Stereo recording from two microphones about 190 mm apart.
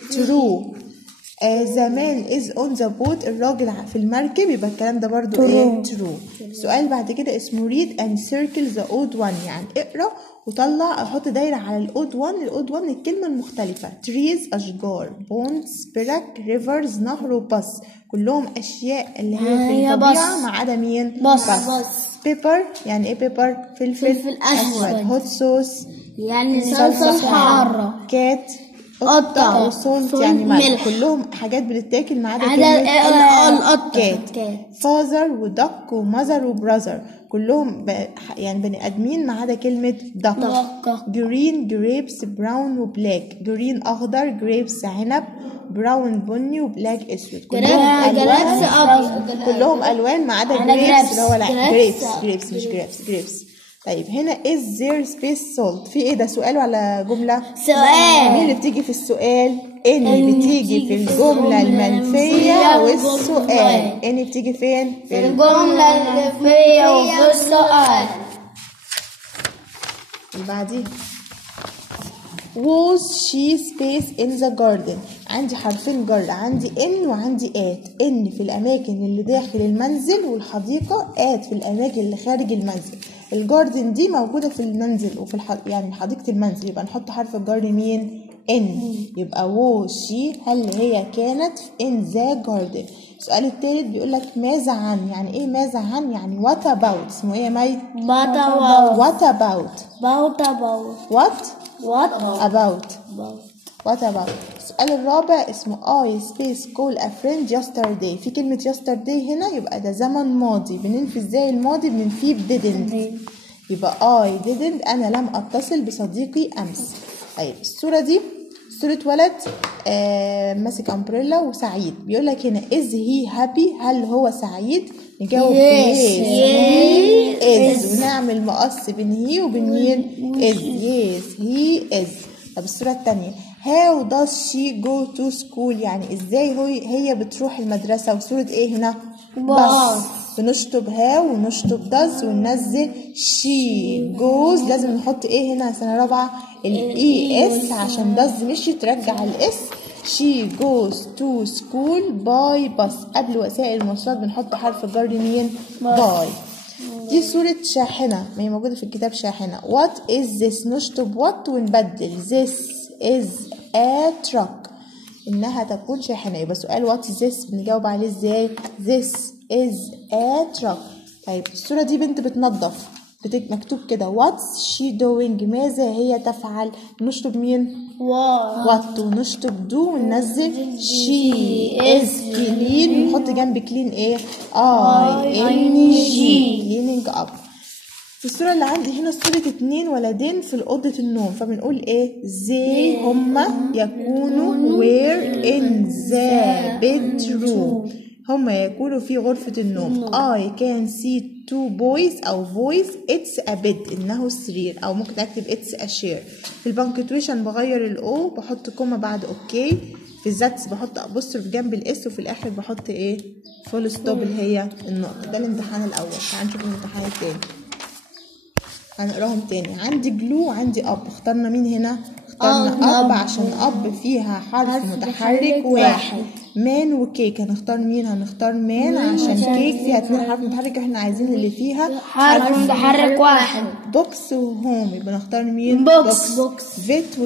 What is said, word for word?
true. the man is on the boat. الراجل في المركب، يبقى الكلام ده برضو ايه true. السؤال بعد كده اسمه read and circle the odd one، يعني اقرا وطلع احط دايره على الاود one. الاود one الكلمه المختلفه. trees أشجار، ponds برك، rivers نهر، وباص كلهم اشياء اللي هي في الطبيعه ما عدا مين؟ باص. بيبر يعني ايه بيبر؟ فلفل اسود. هوت صوص يعني صلصه حاره. كات قطة. وصولت يعني ملح. كلهم حاجات بتتاكل ما عدا القطة. كات. فازر ودك ومذر وبراذر كلهم يعني بني ادمين ما عدا كلمة دك. جرين جريبس براون وبلاك. جرين اخضر، جريبس عنب، براون بني، وبلاك اسود. كلهم الوان كلهم الوان ما عدا جريبس اللي هو لا جريبس جريبس مش جريبس جريبس. طيب هنا is there space salt؟ في ايه ده؟ سؤال ولا جملة؟ سؤال. مين اللي بتيجي في السؤال؟ اني بتيجي في الجملة المنفية والسؤال. اني بتيجي فين؟ في الجملة المنفية وفي السؤال. اللي بعديه was she space in the garden؟ عندي حرفين جر، عندي ان وعندي ات. ان في الاماكن اللي داخل المنزل والحديقة، ات في الاماكن اللي خارج المنزل. الجاردن دي موجودة في المنزل وفي الح... يعني حديقة المنزل، يبقى نحط حرف الجر مين؟ ان. يبقى was she هل هي كانت in the garden. السؤال التالت بيقول لك ماذا عن؟ يعني ايه ماذا عن؟ يعني what about. اسمه ايه يا مي؟ what about. what about what about what what about what about. السؤال الرابع اسمه I space call a friend yesterday. في كلمة yesterday هنا يبقى ده زمن ماضي. بننفي ازاي الماضي؟ بننفيه didn't. يبقى I didn't أنا لم أتصل بصديقي أمس. طيب الصورة دي صورة ولد آه ماسك امبريلا وسعيد. بيقول لك هنا is he happy؟ هل هو سعيد؟ نجاوب yes. yes he is ونعمل مقص بين هي وبين مين؟ is. yes he is. طب الصورة التانية how does she go to school؟ يعني ازاي هي بتروح المدرسة. وصورة ايه هنا؟ باص. بنشطب هاو ونشطب does وننزل she goes. لازم نحط ايه هنا سنة رابعة؟ الاي اس عشان does مشي ترجع الاس. she goes to school by bus. قبل وسائل المواصلات بنحط حرف الجر مين؟ by. دي صورة شاحنة ما هي موجودة في الكتاب شاحنة. what is this؟ نشطب what ونبدل this is a truck. إنها تكون شاحنة. يبقى سؤال what is this بنجاوب عليه ازاي؟ this is a truck. طيب الصورة دي بنت بتنظف مكتوب كده what's she doing؟ ماذا هي تفعل؟ نشطب مين؟ what ونشطب do وننزل she is clean. نحط جنب clean ايه؟ I N G cleaning up. في الصورة اللي عندي هنا صورة اتنين ولدين في أوضة النوم، فبنقول ايه؟ they هما يكونوا were in the bedroom. هما يكونوا في غرفة النوم. I can see two boys أو voice it's a bed إنه السرير، أو ممكن أكتب it's a chair. في البنكتويشن بغير الأو بحط كوما بعد أوكي. في الذاتس بحط أبوستروف جنب الإس، وفي الآخر بحط إيه؟ فول ستوب اللي هي النقطة. ده الامتحان الأول. تعالوا نشوف الامتحان التاني. هنقراهم تاني. عندي جلو وعندي أب. اخترنا مين هنا؟ اخترنا أب عشان أب فيها حرف متحرك واحد. مان وكيك هنختار مين؟ هنختار مان عشان كيك فيها اتنين حرف متحرك، احنا عايزين اللي فيها حرف متحرك واحد. بوكس وهوم يبقى نختار مين؟ بوكس. بوكس. فيت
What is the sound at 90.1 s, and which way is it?
Speech, 25° left (ahead or behind).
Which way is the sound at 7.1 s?
90° left.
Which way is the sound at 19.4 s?
Centre (ahead or behind).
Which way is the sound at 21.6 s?
15° right (ahead or behind).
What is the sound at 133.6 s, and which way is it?
Speech, 25° left (ahead or behind).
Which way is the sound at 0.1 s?
20° left (ahead or behind).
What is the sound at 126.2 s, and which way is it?
Music, 35° right (ahead or behind).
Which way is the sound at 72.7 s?
25° left (ahead or behind).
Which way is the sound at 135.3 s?
15° left (ahead or behind).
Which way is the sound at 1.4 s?
25° left (ahead or behind).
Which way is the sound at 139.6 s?
45° right (ahead or behind).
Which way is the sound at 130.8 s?
25° left (ahead or behind).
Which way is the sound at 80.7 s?
20° left (ahead or behind).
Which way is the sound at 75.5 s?
25° left (ahead or behind).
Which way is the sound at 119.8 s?
25° left (ahead or behind).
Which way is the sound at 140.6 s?
20° left (ahead or behind).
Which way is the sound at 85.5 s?
20° left (ahead or behind).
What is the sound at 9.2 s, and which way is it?
A woman's voice, 10° left (ahead or behind).